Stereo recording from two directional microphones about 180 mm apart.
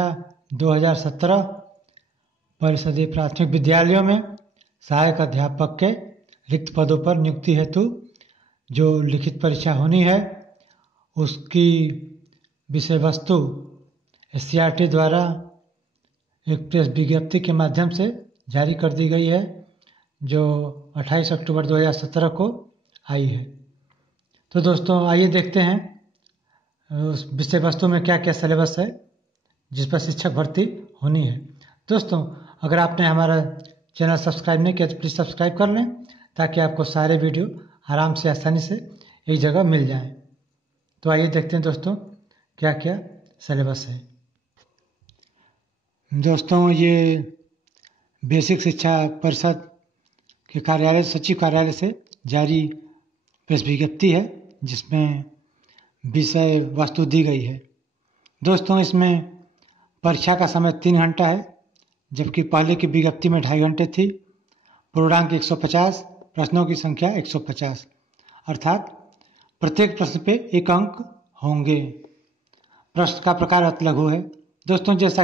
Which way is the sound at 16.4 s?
30° right (ahead or behind).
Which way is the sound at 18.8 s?
30° right (ahead or behind).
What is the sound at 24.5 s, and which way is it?
A man's voice, 30° right (ahead or behind).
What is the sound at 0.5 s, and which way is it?
Speech, 35° right (ahead or behind).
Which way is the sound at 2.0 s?
35° right (ahead or behind).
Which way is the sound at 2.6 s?
35° right (ahead or behind).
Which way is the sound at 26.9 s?
30° right (ahead or behind).